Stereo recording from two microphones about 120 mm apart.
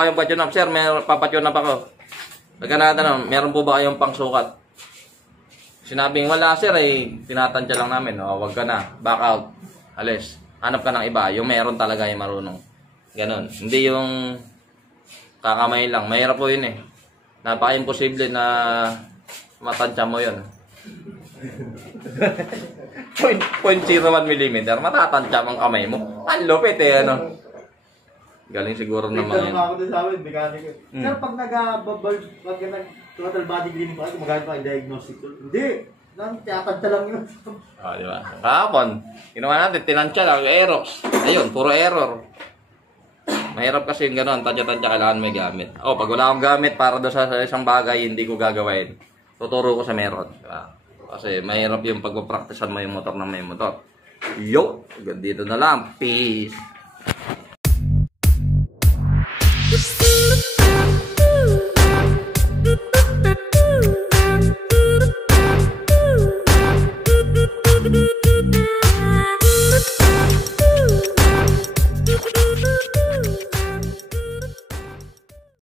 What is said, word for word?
Yung patune up, sir, may papatune up ako. Pagka na, meron po ba kayong pangsukat? Sinabing wala, sir, eh, tinatansya lang namin. O, wag ka na, back out, alis. Hanap ka ng iba, yung meron talaga yung marunong. Ganon. Hindi yung kakamay lang. Mahirap po yun eh. Napaka-imposible na matansya mo yun. zero point zero one millimeter, matatansya ang kamay mo. Ang lupit eh, ano. Galing siguro naman yun. Ako din sa amin, mekaniko. Hmm. Sir, pag nag-bulb, pag nag-total body cleaning pa, gumagamit pa yung diagnostic tool. Hindi! Tiyatansya lang yun. Ah, di ba? Kahapon, ginawa natin, tinansya lang, Aerox. Ayun, puro error. Mahirap kasi yung gano'n, tansya-tansya kailangan may gamit. O, pag wala akong gamit para doon sa isang bagay, hindi ko gagawin. Tuturo ko sa meron. Diba? Kasi mahirap yung pagpapraktisan mo yung motor na may motor. Yo! Dito na lang. Peace!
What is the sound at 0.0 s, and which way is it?
Speech, 30° right (ahead or behind).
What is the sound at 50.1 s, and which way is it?
Speech, 25° right (ahead or behind).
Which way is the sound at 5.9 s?
40° right (ahead or behind).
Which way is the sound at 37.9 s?
55° right (ahead or behind).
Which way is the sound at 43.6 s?
35° right (ahead or behind).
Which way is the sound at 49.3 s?
15° right (ahead or behind).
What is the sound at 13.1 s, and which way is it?
Speech, 55° right (ahead or behind).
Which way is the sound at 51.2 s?
45° right (ahead or behind).